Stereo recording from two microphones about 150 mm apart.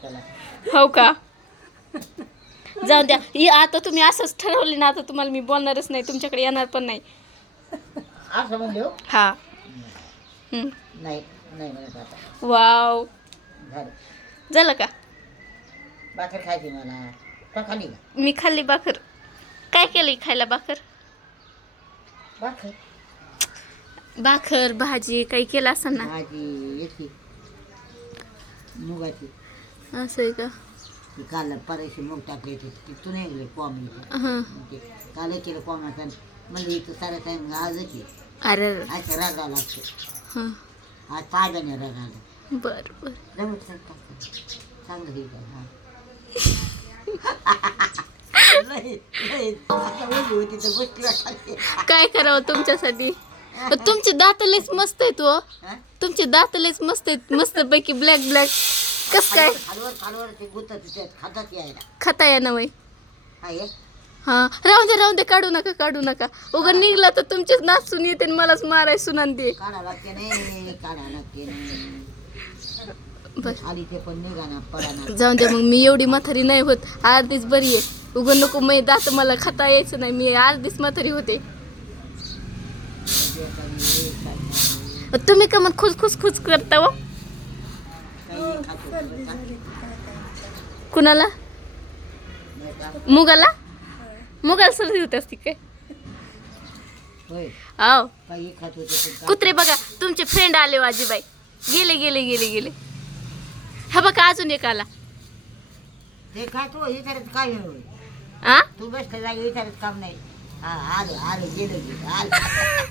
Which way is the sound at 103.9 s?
Centre (ahead or behind).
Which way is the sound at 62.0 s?
20° left (ahead or behind).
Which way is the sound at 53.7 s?
35° left (ahead or behind).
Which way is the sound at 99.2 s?
5° right (ahead or behind).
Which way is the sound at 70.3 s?
15° left (ahead or behind).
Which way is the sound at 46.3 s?
35° left (ahead or behind).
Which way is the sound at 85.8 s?
5° left (ahead or behind).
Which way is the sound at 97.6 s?
5° left (ahead or behind).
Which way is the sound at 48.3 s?
10° left (ahead or behind).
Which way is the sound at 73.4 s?
35° left (ahead or behind).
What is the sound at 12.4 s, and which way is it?
Speech, 40° left (ahead or behind).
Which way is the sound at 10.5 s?
55° left (ahead or behind).